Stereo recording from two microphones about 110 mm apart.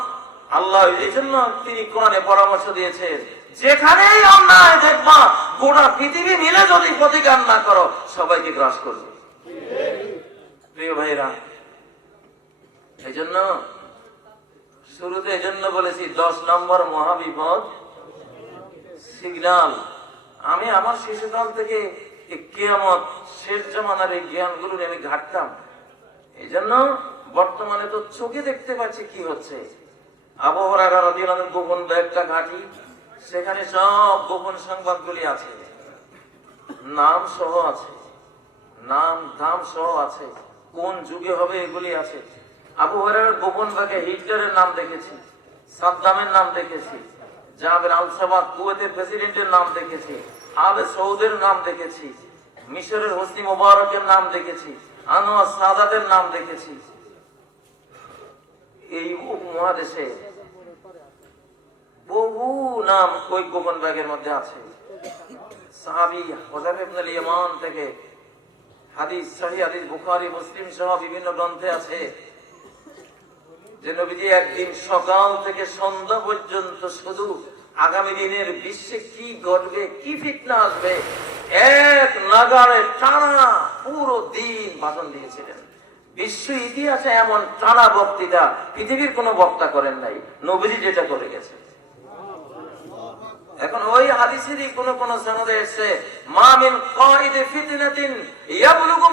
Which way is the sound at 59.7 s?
20° left (ahead or behind).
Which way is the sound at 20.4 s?
20° left (ahead or behind).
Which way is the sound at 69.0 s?
20° left (ahead or behind).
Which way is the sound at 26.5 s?
20° left (ahead or behind).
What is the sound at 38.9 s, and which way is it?
A man's voice, 20° left (ahead or behind).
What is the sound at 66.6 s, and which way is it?
A man's voice, 20° left (ahead or behind).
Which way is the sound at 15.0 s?
20° left (ahead or behind).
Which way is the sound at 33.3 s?
15° left (ahead or behind).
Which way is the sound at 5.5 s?
20° left (ahead or behind).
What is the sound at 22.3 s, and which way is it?
A man's voice, 20° left (ahead or behind).